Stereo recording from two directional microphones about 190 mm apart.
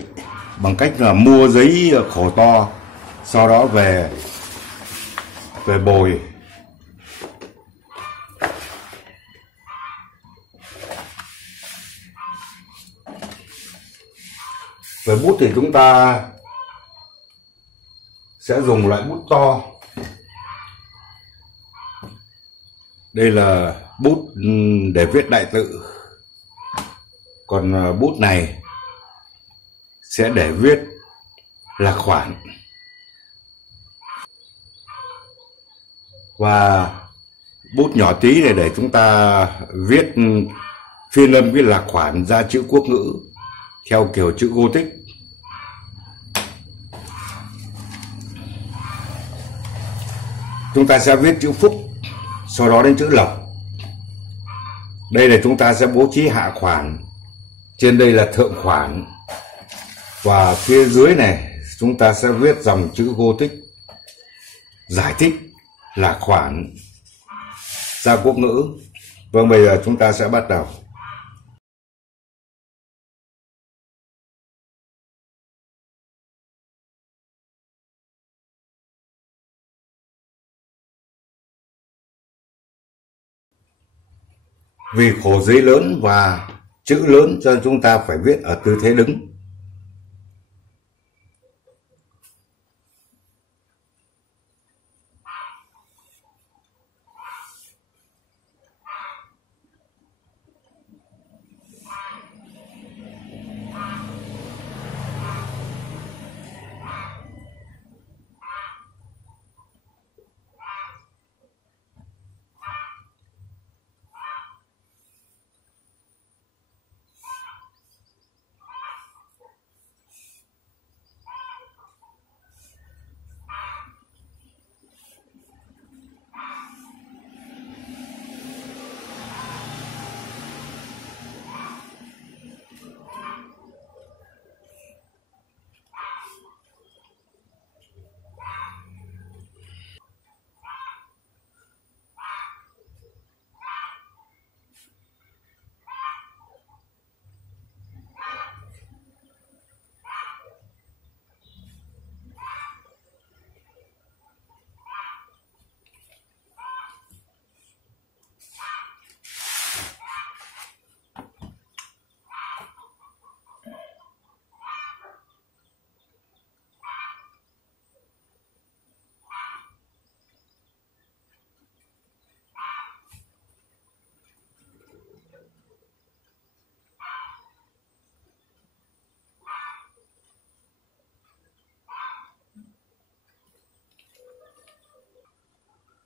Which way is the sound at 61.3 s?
35° left (ahead or behind).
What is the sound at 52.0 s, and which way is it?
Music, 35° left (ahead or behind).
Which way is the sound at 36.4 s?
25° left (ahead or behind).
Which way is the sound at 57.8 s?
25° left (ahead or behind).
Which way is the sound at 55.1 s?
35° left (ahead or behind).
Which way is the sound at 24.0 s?
40° left (ahead or behind).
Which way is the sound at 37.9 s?
50° left (ahead or behind).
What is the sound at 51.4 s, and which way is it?
Speech, 35° left (ahead or behind).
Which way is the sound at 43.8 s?
45° left (ahead or behind).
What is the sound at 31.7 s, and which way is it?
Speech, 45° left (ahead or behind).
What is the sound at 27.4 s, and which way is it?
Speech, 25° left (ahead or behind).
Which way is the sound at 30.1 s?
45° left (ahead or behind).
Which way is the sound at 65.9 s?
40° left (ahead or behind).